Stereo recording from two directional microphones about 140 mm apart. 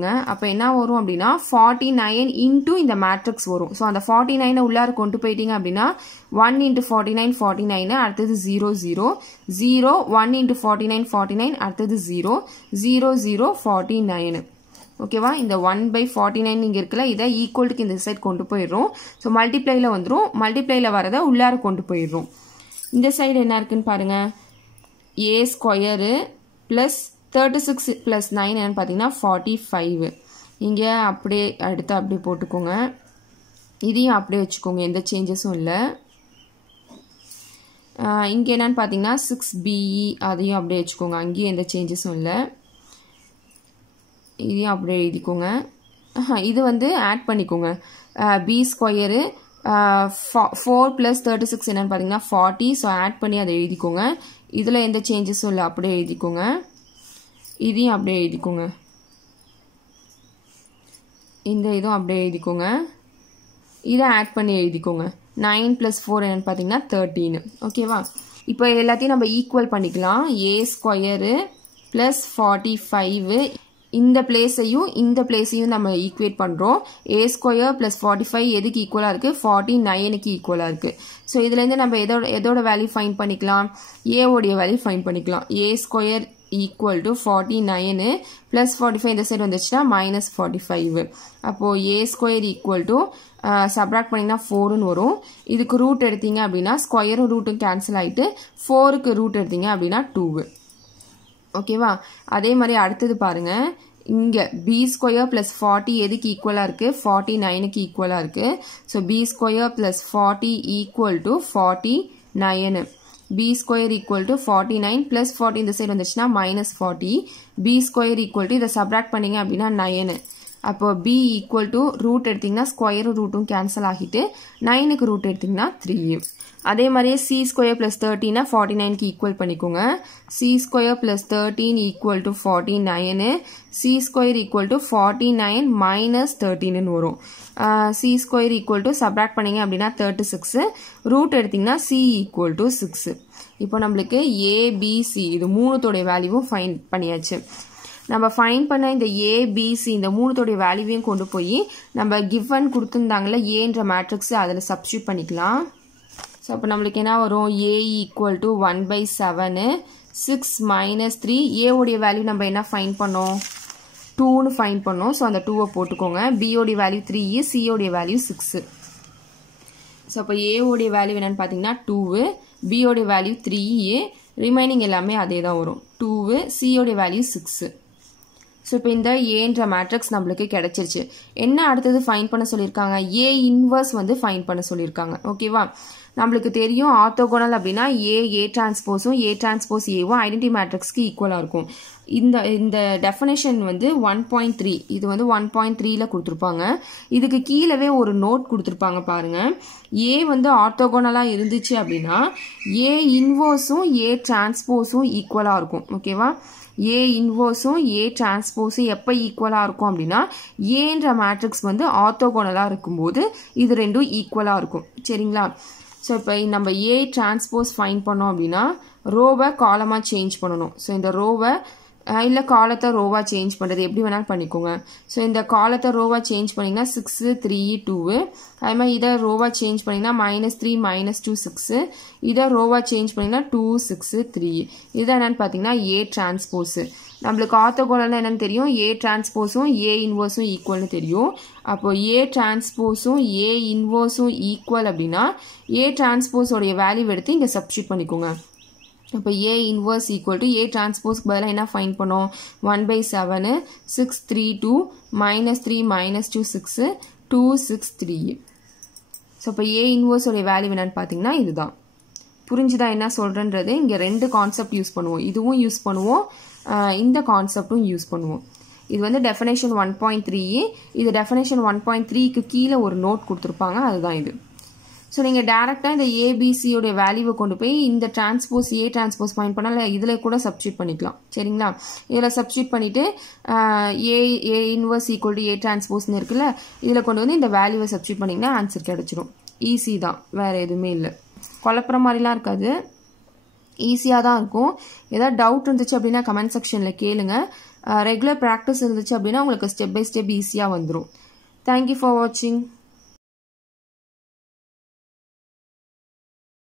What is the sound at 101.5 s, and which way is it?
A woman's voice, 25° left (ahead or behind).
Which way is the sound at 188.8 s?
20° left (ahead or behind).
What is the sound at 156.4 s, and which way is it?
A woman's voice, 30° left (ahead or behind).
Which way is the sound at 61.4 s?
30° left (ahead or behind).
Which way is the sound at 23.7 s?
40° left (ahead or behind).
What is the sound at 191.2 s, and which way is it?
Speech, 35° left (ahead or behind).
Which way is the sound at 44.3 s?
30° left (ahead or behind).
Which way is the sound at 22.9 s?
40° left (ahead or behind).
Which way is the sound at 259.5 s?
25° left (ahead or behind).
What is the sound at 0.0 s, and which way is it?
A woman's voice, 25° left (ahead or behind).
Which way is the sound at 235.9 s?
25° left (ahead or behind).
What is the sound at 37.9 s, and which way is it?
A woman's voice, 35° left (ahead or behind).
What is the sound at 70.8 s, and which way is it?
Speech, 35° left (ahead or behind).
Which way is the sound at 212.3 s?
15° left (ahead or behind).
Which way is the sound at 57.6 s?
35° left (ahead or behind).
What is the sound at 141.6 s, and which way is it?
A woman's voice, 20° left (ahead or behind).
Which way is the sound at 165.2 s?
20° left (ahead or behind).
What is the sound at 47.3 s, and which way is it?
Speech, 25° left (ahead or behind).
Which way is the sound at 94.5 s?
30° left (ahead or behind).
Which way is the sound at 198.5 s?
40° left (ahead or behind).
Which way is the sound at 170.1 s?
40° left (ahead or behind).